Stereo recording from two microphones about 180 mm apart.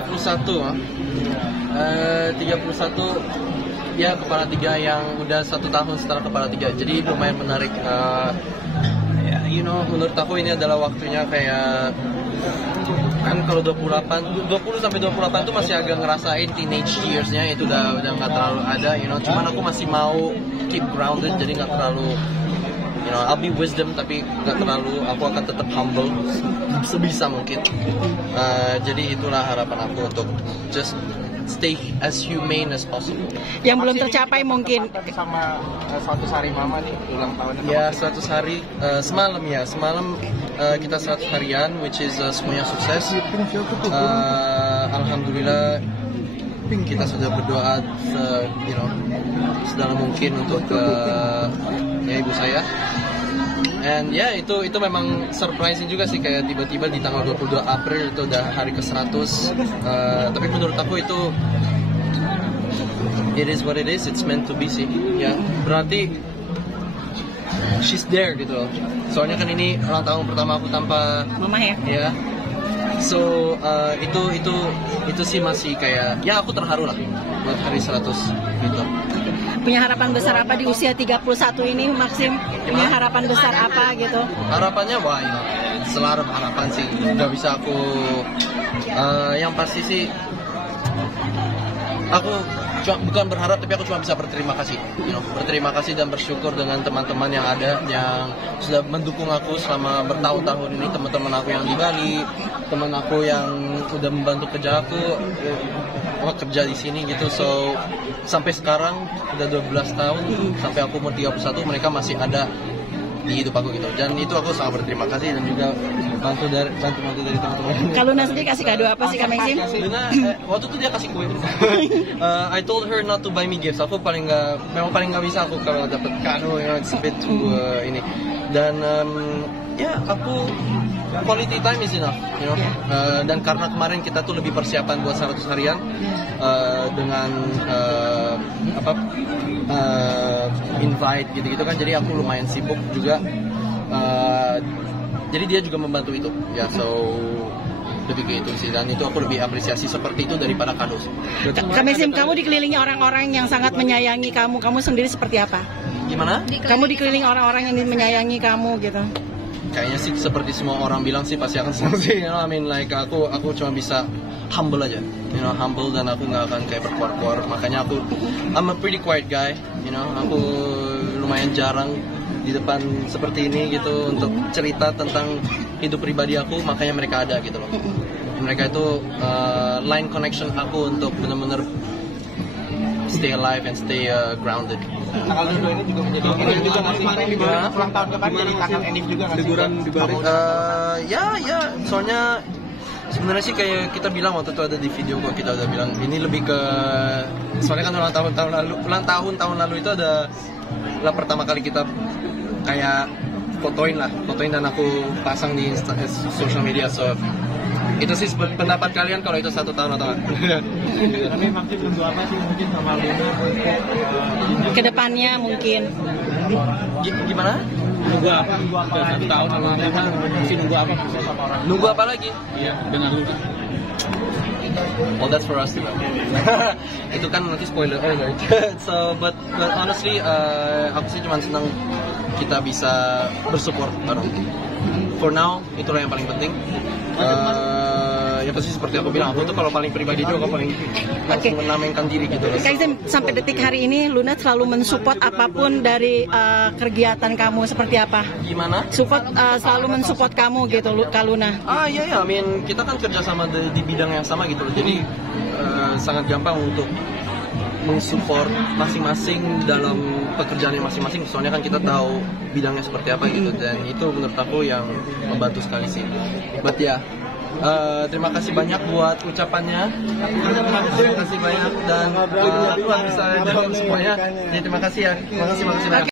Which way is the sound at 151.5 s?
45° right (ahead or behind).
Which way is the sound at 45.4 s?
5° right (ahead or behind).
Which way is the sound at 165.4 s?
5° right (ahead or behind).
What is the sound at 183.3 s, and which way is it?
Speech, 5° right (ahead or behind).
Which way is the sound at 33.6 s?
45° right (ahead or behind).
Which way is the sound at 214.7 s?
50° right (ahead or behind).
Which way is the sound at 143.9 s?
10° right (ahead or behind).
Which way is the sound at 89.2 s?
5° right (ahead or behind).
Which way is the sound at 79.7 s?
50° right (ahead or behind).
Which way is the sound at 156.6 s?
50° right (ahead or behind).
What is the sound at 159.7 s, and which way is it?
Speech, centre (ahead or behind).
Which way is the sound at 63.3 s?
5° right (ahead or behind).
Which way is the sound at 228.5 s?
Centre (ahead or behind).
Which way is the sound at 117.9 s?
45° right (ahead or behind).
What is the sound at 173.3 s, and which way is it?
Speech, centre (ahead or behind).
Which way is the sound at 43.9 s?
5° right (ahead or behind).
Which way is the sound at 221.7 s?
5° right (ahead or behind).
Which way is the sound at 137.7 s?
Centre (ahead or behind).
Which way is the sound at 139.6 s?
Centre (ahead or behind).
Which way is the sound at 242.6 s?
50° right (ahead or behind).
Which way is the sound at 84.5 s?
Centre (ahead or behind).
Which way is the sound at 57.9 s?
Centre (ahead or behind).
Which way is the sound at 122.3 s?
Centre (ahead or behind).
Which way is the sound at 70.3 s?
Centre (ahead or behind).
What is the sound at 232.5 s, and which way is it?
Speech, centre (ahead or behind).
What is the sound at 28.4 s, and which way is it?
Speech, centre (ahead or behind).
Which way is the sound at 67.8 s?
5° right (ahead or behind).